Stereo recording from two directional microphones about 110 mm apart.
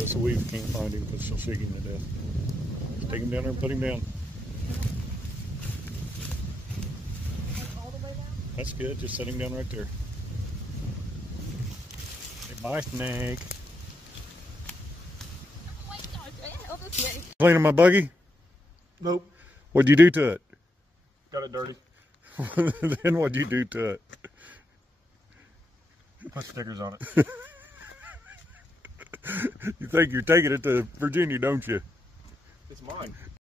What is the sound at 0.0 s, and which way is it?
Speech, 20° right (ahead or behind).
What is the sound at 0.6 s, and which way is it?
Speech, 5° right (ahead or behind).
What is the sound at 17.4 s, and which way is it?
Speech, 20° right (ahead or behind).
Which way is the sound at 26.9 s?
15° right (ahead or behind).